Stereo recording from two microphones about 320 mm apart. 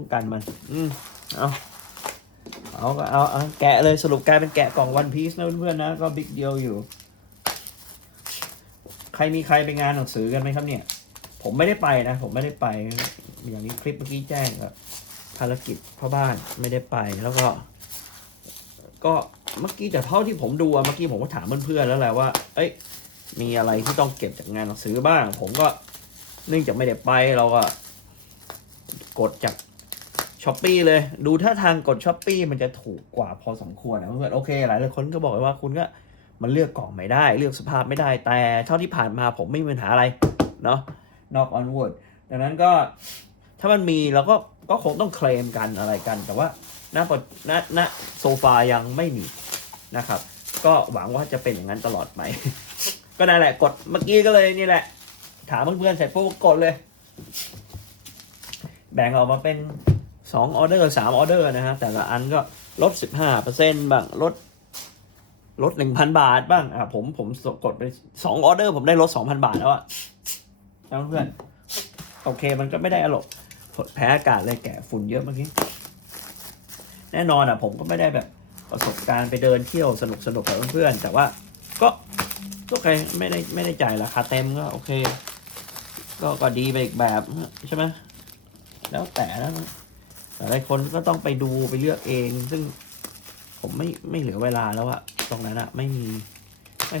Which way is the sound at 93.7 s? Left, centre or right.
Left.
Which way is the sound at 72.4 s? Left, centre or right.
Left.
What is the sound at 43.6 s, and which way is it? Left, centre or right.
Speech, left.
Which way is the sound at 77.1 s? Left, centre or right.
Left.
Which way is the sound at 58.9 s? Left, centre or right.
Left.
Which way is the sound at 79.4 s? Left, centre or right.
Left.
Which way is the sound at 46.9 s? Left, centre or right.
Left.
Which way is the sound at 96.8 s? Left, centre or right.
Centre.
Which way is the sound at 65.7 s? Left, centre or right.
Left.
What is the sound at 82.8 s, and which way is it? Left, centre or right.
Speech, left.